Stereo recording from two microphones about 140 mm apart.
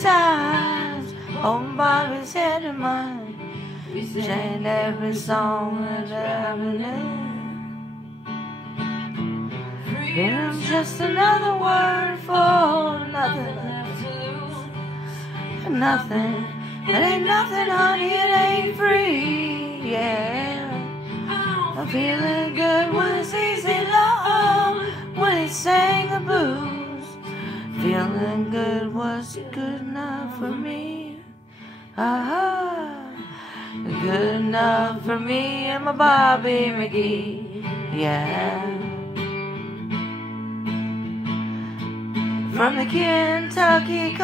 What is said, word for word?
times on Bobby's head of mine. This ain't every song that's happening. Freedom's just another word for nothing left to lose. Nothing. It ain't nothing, honey, it ain't free. Yeah. I'm feeling good when it's easy love, when it's sang the blues. Feeling good was good enough for me. Ah, good enough for me and my Bobby McGee. Yeah. From the Kentucky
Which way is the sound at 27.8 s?
Centre (ahead or behind).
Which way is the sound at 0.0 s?
Centre (ahead or behind).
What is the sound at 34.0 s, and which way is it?
Music, centre (ahead or behind).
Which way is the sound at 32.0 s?
Centre (ahead or behind).